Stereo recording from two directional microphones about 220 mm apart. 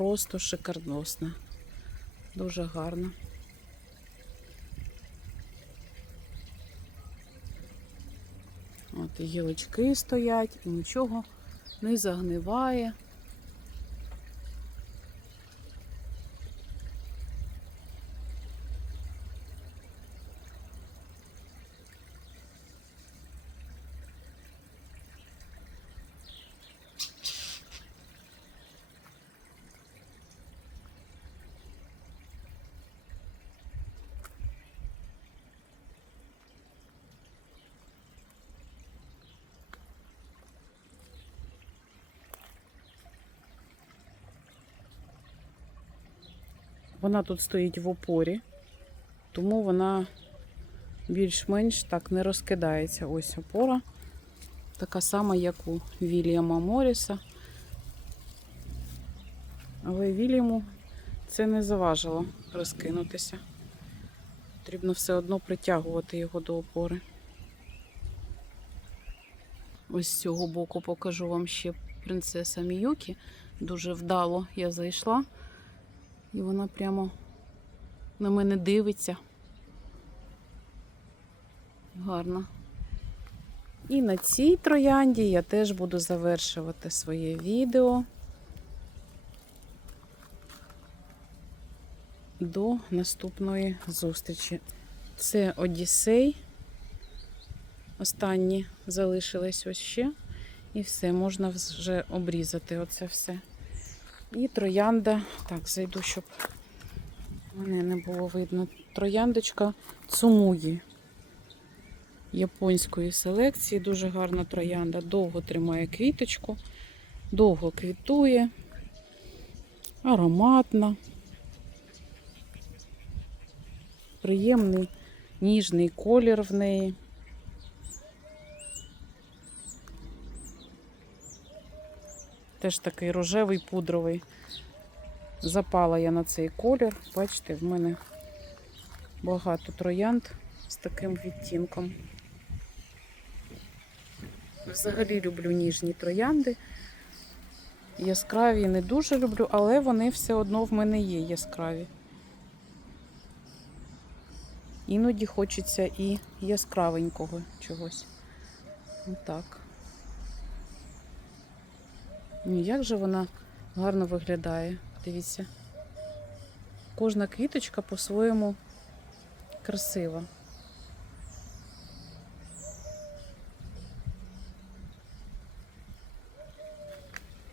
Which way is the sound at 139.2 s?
Centre (ahead or behind).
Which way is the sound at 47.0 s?
10° right (ahead or behind).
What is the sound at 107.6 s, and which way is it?
Speech, 10° right (ahead or behind).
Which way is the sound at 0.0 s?
Centre (ahead or behind).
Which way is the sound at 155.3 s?
5° left (ahead or behind).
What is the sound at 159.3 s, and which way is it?
Speech, centre (ahead or behind).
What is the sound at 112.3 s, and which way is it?
Speech, 20° right (ahead or behind).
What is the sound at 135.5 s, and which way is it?
Speech, 5° right (ahead or behind).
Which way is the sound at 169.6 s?
Centre (ahead or behind).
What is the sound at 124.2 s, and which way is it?
Speech, 20° right (ahead or behind).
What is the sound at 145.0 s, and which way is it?
Speech, 10° left (ahead or behind).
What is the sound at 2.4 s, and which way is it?
Speech, 5° left (ahead or behind).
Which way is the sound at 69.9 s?
Centre (ahead or behind).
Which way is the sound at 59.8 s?
10° left (ahead or behind).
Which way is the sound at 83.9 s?
10° right (ahead or behind).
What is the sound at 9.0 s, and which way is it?
Speech, 20° left (ahead or behind).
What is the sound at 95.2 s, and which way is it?
A woman's voice, centre (ahead or behind).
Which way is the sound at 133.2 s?
5° right (ahead or behind).